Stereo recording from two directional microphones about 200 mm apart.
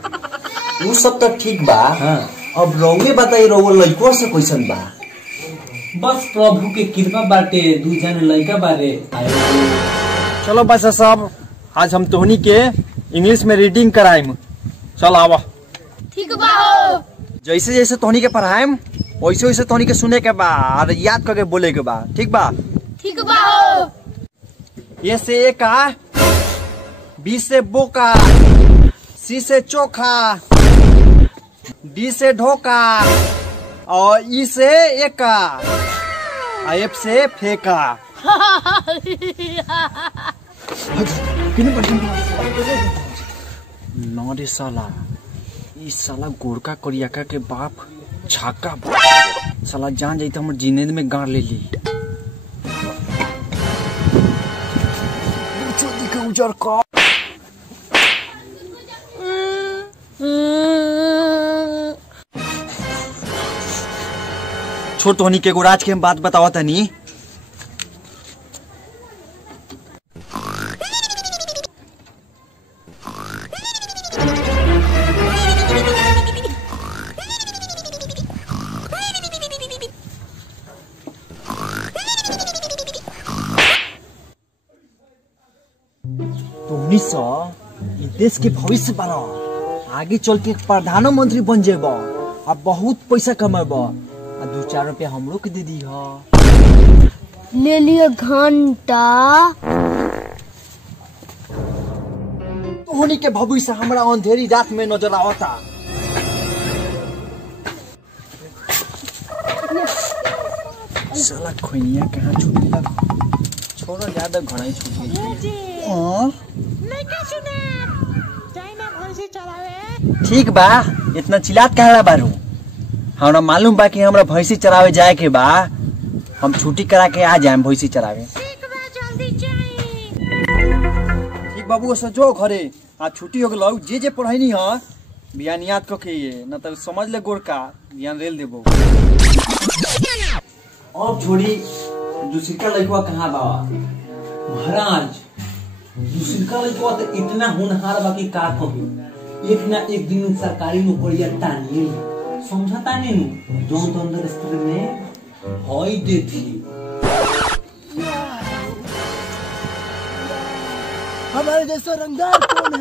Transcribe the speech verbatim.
वो सब तो ठीक बा। हाँ। अब रउए बताई रउआ लइकवा से कैसन बा? बस प्रभु के कृपा बाटे, दू जन लइका बारे। चलो बच्चा सब, आज हम तोहनी के इंग्लिश में रीडिंग कराएम। चल आवा। ठीक बा। जैसे जैसे तोहनी के पढ़ाएम वैसे वैसे तोहनी के सुने के बा और याद करके बोले के बा। ठीक बा? ठीक बा। ये से ए का, बी से बोका, सी से चोखा, डी से ढोका और ई से एका, एफ से फेंका। नौरे साला, इस साला गोरका करियाका के बाप छाका साला जान जाते हम जिनेद में गाड़ ले ली। उजर का छोड़ तोहनी के गोराज के हम बात बतावा तनी। तोहनी सा इस देश के भविष्य बना, आगे चल के प्रधानमंत्री बन जेबा और बहुत पैसा कमाबा। दो चार रुपया हमरो के दे दी हा। ले लिया घंटा। तोहनी के भविष्य हमरा अंधेरी रात में नजर आवता। साला खोइया कहाँ छूट गया? छोड़ो ज्यादा घड़ा ही छूट गई। हां नहीं का सुना जाई ना भैंसी चरावे। ठीक बा, इतना चिल्लात काहेला बारू? हमरा मालूम बा कि हमरा भैंसी चरावे जाए के बा, हम छुट्टी करा के आ जाएम भैंसी चरावे। ठीक बा, जल्दी जाई। ठीक बाबू से जो घरे आज छुट्टी हो गेलौ, जे जे पढ़ाईनी ह बियान याद क के ये न त समझ ले गोरका बियान रेल देबो। अब छोड़ी दूसरा लइकवा कहां बा? महाराज दूसरा लइकवा त इतना होनहार बा कि का कहू, एक ना एक दिन सरकारी नौकरिया तानी समझता नहीं नु जोन तो अंदर स्त्री में होई देती। हमारे जैसा रंगदार कौन है?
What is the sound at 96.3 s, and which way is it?
Boom, centre (ahead or behind).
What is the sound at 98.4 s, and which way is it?
Speech, 5° left (ahead or behind).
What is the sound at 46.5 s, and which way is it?
Speech, 10° left (ahead or behind).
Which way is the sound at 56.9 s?
Centre (ahead or behind).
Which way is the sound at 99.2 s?
5° left (ahead or behind).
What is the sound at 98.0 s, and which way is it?
Speech, 20° left (ahead or behind).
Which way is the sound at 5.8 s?
Centre (ahead or behind).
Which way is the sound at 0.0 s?
Centre (ahead or behind).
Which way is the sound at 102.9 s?
20° left (ahead or behind).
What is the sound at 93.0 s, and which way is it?
Speech, 15° left (ahead or behind).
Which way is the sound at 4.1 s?
Centre (ahead or behind).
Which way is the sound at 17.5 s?
Centre (ahead or behind).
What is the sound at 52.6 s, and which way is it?
Music, centre (ahead or behind).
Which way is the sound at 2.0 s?
Centre (ahead or behind).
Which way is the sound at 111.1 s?
Centre (ahead or behind).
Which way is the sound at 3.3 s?
15° left (ahead or behind).